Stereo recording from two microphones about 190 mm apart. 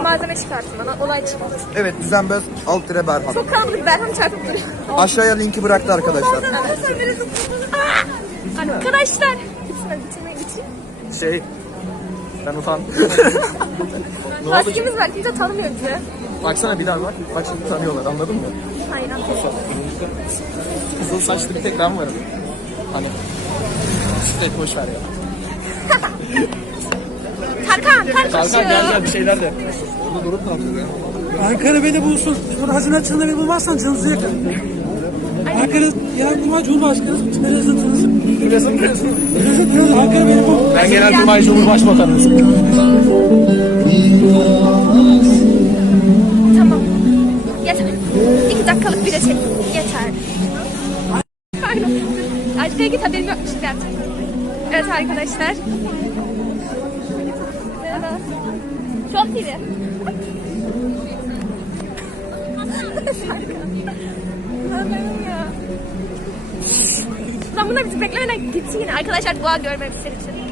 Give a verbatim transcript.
Malzeme çıkartın bana, olay çıkmadı. Evet, Düzenbaz alt tire Berhan. Çok kalabalık, Berhan çarpıp duruyor. Aşağıya linki bıraktı arkadaşlar. Arkadaşlar. Bitirmeyi bitir. Şey, ben utandım. Maskemiz var, kimse tanımıyor bizi. Baksana bir daha bak, bak şimdi tanıyorlar, anladın mı? Hayır, anladım. Kızıl saçlı bir tek ben varım. Hani, işte boş ver ya. Tarkan, Tarkan. Tarkan gel gel bir şeyler de. Orada durup ne yapıyor? Ankara beni bulsun. Sonra hazine açığında beni bulmazsan canınızı yakın. Ankara Genelkurmay Cumhurbaşkanı. Neresi tanısın? Neresi tanısın? Neresi tanısın? Ankara beni bul. Ben Genelkurmay Cumhurbaşkanıyım. Tamam. Yeter. İki dakikalık bile çek. Yeter. Pardon. Arkaya git, haberim yokmuş. Evet arkadaşlar. Merhaba. Çok iyi. Haberim ya. Ben buna bir tık beklemeden gitsin yine. Arkadaşlar dua görmemişler için.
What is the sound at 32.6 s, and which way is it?
A man's voice, 15° right (ahead or behind).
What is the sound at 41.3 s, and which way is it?
A woman's voice, 30° left (ahead or behind).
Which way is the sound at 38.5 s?
50° left (ahead or behind).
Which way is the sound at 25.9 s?
15° right (ahead or behind).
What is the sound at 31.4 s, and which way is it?
A man's voice, 45° right (ahead or behind).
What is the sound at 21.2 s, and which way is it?
Speech, 30° left (ahead or behind).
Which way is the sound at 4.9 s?
20° left (ahead or behind).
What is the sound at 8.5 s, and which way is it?
Speech, centre (ahead or behind).